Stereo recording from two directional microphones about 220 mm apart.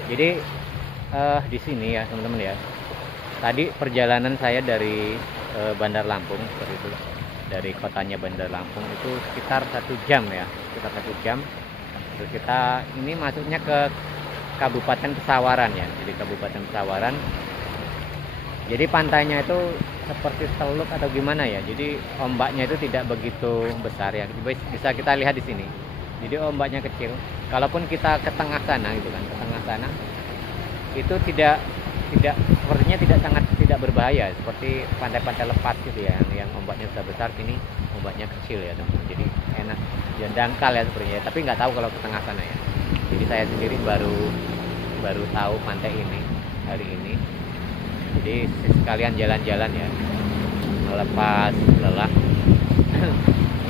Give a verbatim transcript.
Jadi uh, di sini ya teman-teman ya. Tadi perjalanan saya dari uh, Bandar Lampung seperti itu. Dari kotanya Bandar Lampung itu sekitar satu jam ya, sekitar satu jam. Terus kita ini masuknya ke Kabupaten Pesawaran ya, jadi Kabupaten Pesawaran. Jadi pantainya itu seperti Teluk atau gimana ya. Jadi ombaknya itu tidak begitu besar ya. Bisa kita lihat di sini. Jadi ombaknya kecil. Kalaupun kita ke tengah sana gitu kan, ke tengah sana itu tidak tidak sepertinya tidak sangat tidak berbahaya seperti pantai-pantai lepas gitu ya, yang, yang ombaknya besar besar, ini ombaknya kecil ya teman-teman. Jadi enak dan dangkal ya sepertinya. Tapi nggak tahu kalau ke tengah sana ya. Jadi saya sendiri baru baru tahu pantai ini hari ini. Jadi sekalian jalan-jalan ya, melepas lelah.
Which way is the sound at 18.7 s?
10° left (ahead or behind).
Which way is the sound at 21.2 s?
5° left (ahead or behind).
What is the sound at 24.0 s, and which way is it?
Speech, centre (ahead or behind).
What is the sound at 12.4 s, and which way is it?
Speech, 10° left (ahead or behind).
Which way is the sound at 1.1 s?
5° left (ahead or behind).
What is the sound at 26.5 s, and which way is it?
Speech, 5° left (ahead or behind).